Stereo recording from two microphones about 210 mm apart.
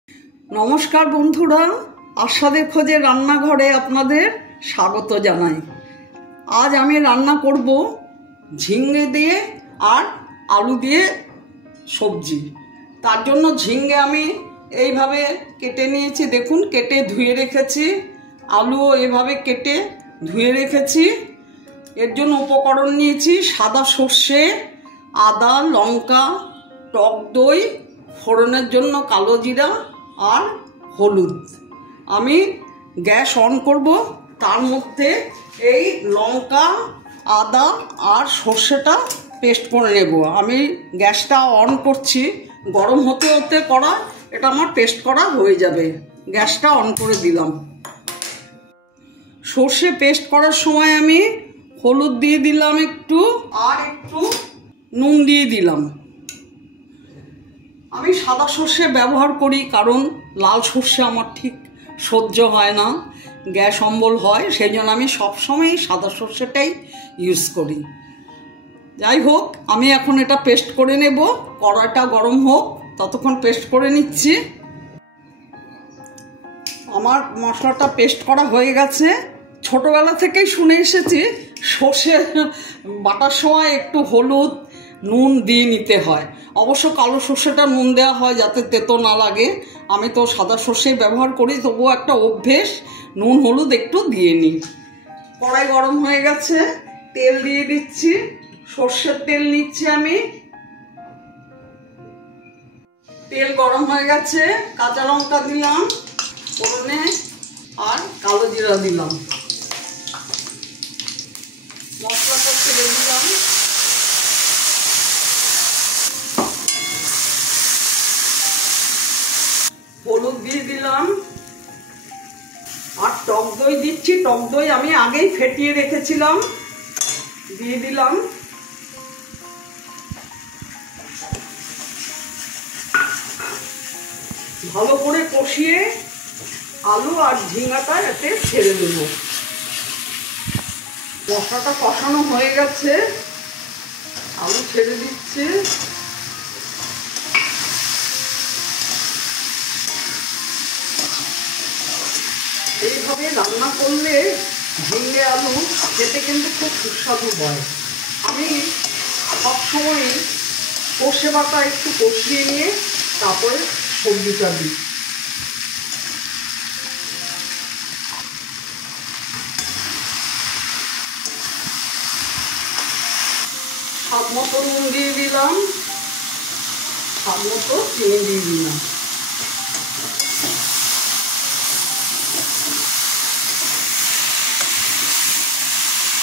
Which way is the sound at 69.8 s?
50° right (ahead or behind).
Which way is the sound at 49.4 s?
55° right (ahead or behind).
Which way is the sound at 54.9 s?
55° right (ahead or behind).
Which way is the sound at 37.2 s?
60° right (ahead or behind).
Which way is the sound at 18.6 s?
60° right (ahead or behind).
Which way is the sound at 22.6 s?
60° right (ahead or behind).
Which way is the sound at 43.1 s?
65° right (ahead or behind).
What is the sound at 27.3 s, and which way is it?
Speech, 60° right (ahead or behind).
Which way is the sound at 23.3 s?
45° right (ahead or behind).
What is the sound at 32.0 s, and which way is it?
A woman's voice, 65° right (ahead or behind).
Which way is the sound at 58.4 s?
60° right (ahead or behind).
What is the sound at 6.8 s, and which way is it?
A woman's voice, 40° right (ahead or behind).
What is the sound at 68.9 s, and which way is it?
Speech, 55° right (ahead or behind).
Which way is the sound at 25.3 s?
65° right (ahead or behind).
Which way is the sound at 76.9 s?
50° right (ahead or behind).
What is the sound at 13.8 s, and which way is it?
Speech, 55° right (ahead or behind).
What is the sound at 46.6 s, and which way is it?
Speech, 50° right (ahead or behind).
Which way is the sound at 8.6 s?
60° right (ahead or behind).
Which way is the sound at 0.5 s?
40° right (ahead or behind).